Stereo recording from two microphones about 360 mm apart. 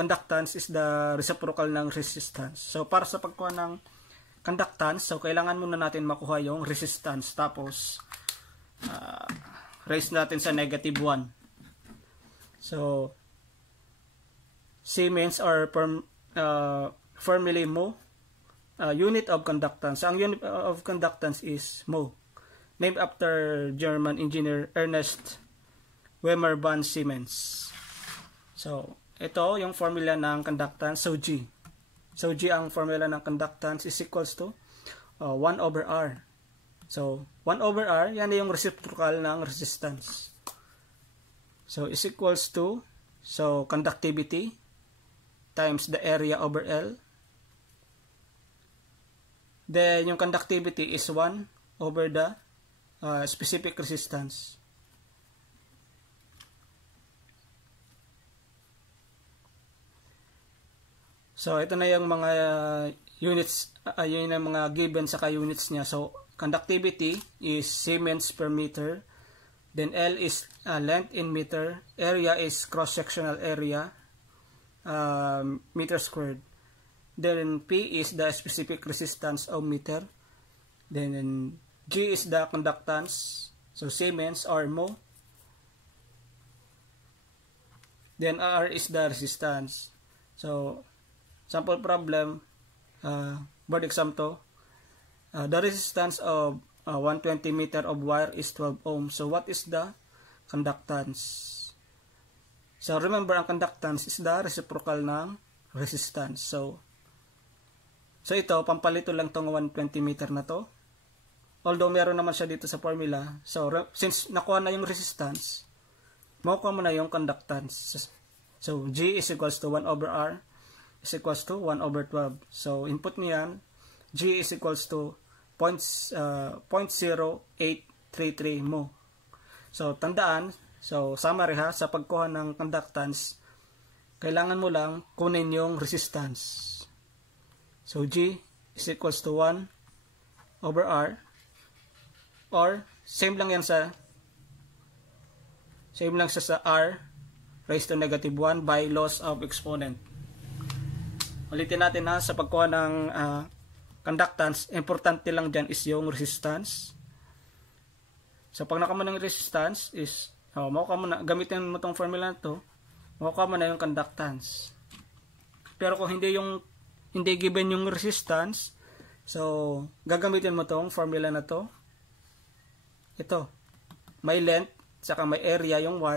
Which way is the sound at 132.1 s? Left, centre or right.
Centre.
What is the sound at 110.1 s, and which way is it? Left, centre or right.
Speech, centre.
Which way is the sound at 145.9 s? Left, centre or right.
Centre.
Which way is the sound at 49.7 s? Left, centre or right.
Centre.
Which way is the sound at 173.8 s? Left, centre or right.
Centre.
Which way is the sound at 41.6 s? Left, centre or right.
Centre.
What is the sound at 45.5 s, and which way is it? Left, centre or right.
Speech, centre.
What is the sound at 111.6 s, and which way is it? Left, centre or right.
Speech, centre.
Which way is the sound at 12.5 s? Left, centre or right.
Centre.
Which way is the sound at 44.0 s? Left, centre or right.
Centre.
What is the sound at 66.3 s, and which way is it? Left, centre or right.
Speech, centre.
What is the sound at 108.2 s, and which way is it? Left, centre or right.
Speech, centre.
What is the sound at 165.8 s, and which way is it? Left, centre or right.
Speech, centre.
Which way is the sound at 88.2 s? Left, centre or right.
Centre.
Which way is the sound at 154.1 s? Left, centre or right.
Centre.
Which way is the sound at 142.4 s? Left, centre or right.
Centre.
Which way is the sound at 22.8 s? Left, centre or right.
Centre.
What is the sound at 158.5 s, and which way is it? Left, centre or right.
Speech, centre.